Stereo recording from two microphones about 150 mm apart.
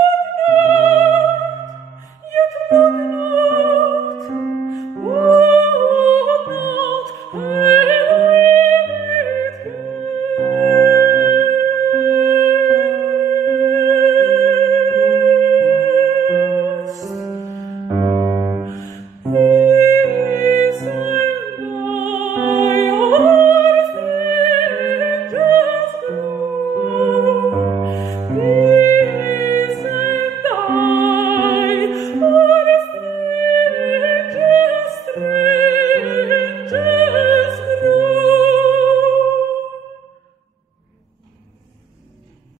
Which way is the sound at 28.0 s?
20° right (ahead or behind).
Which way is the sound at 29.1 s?
25° left (ahead or behind).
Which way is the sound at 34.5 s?
25° left (ahead or behind).